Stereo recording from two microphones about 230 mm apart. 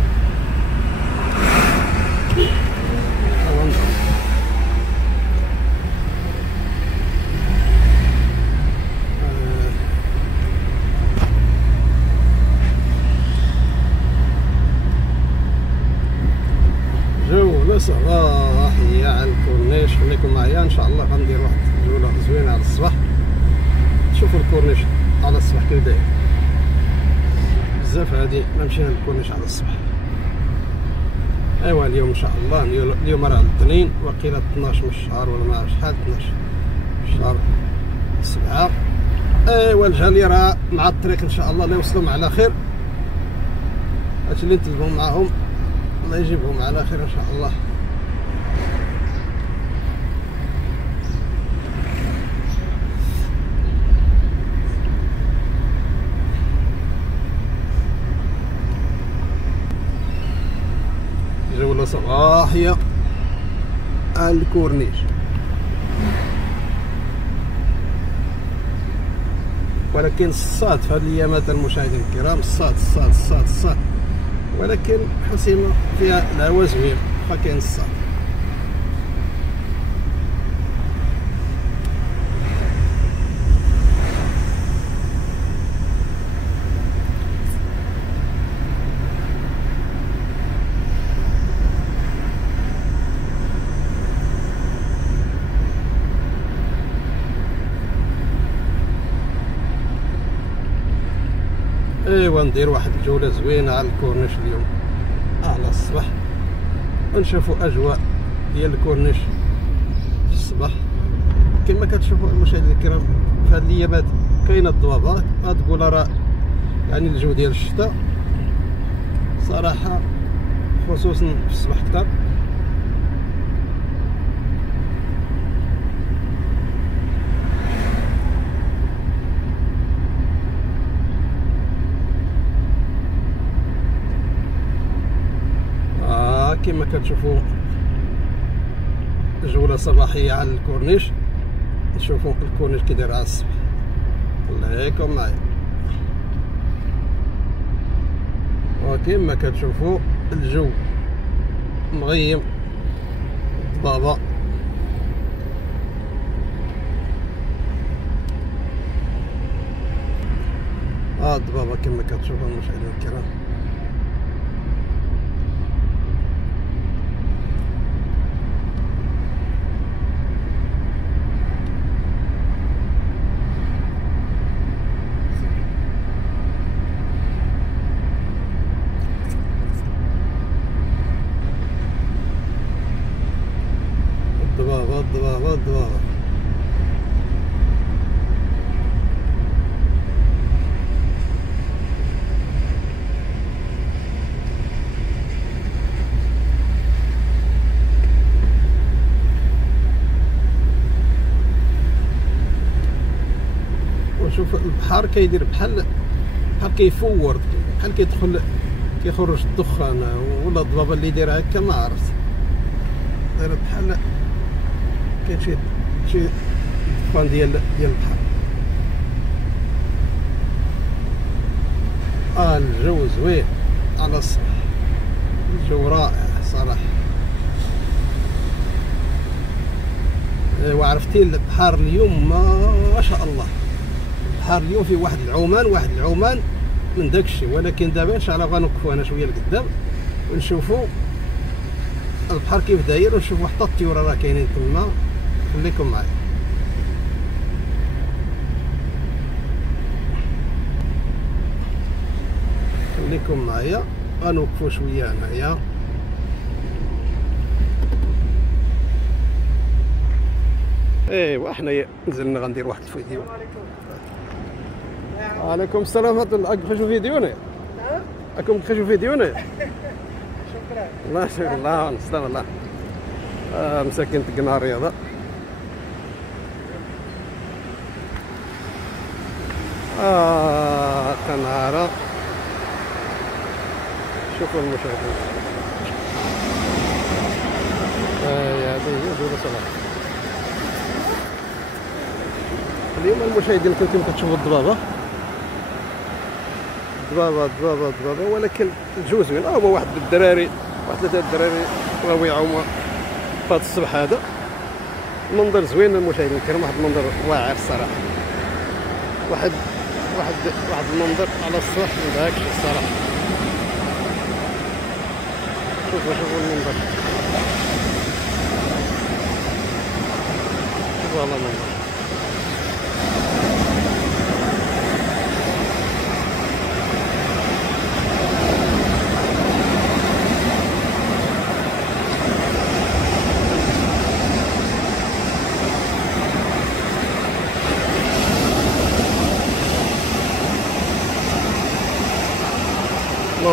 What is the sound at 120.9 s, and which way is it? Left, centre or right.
Speech, left.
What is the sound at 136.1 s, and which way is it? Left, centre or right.
Vehicle, left.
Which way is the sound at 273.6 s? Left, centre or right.
Centre.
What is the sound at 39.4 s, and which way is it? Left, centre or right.
Speech, left.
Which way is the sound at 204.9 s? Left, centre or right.
Left.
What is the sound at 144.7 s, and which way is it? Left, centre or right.
Speech, left.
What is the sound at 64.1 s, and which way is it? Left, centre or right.
Speech, centre.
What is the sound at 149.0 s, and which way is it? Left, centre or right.
Speech, centre.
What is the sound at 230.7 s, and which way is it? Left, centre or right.
Speech, left.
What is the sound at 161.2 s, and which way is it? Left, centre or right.
Speech, centre.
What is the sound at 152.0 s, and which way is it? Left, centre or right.
Speech, centre.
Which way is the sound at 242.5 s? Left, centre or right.
Left.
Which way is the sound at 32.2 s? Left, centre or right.
Left.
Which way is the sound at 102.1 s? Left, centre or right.
Left.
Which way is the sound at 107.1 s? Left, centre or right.
Left.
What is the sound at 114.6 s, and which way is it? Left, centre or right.
Speech, left.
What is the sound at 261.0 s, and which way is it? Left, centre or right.
Speech, centre.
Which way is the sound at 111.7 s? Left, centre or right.
Left.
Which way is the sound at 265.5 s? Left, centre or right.
Centre.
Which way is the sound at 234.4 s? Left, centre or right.
Left.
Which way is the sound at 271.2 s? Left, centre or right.
Centre.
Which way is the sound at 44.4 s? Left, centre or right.
Left.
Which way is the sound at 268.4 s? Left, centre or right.
Centre.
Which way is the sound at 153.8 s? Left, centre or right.
Left.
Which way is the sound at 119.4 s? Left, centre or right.
Left.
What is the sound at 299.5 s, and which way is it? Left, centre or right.
Speech, centre.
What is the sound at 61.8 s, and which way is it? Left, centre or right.
Speech, left.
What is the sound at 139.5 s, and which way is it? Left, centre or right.
Speech, left.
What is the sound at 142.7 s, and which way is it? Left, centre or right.
Speech, left.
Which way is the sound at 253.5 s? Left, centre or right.
Left.